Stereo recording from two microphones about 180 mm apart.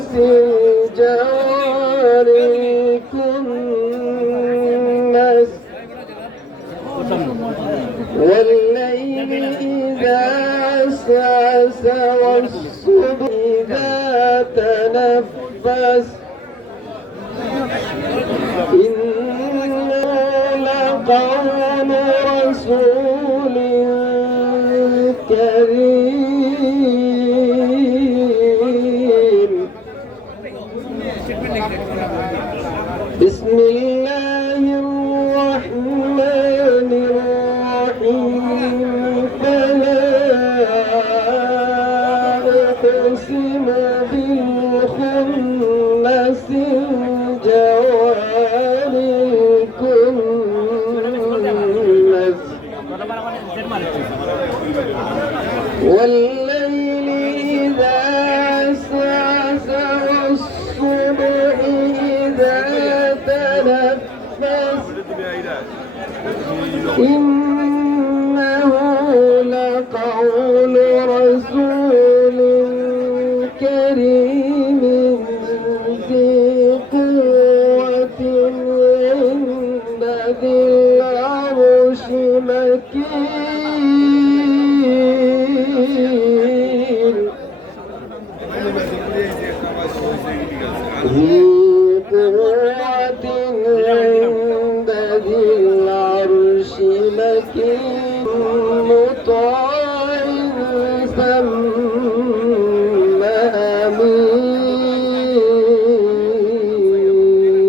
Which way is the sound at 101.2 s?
25° left (ahead or behind).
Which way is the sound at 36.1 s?
35° left (ahead or behind).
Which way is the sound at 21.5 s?
40° left (ahead or behind).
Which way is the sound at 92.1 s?
10° right (ahead or behind).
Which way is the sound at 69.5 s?
5° right (ahead or behind).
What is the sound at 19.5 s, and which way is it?
Music, 45° left (ahead or behind).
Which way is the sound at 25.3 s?
35° left (ahead or behind).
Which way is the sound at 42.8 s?
35° left (ahead or behind).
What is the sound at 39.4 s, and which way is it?
Music, 35° left (ahead or behind).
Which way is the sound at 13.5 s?
40° left (ahead or behind).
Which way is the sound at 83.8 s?
Centre (ahead or behind).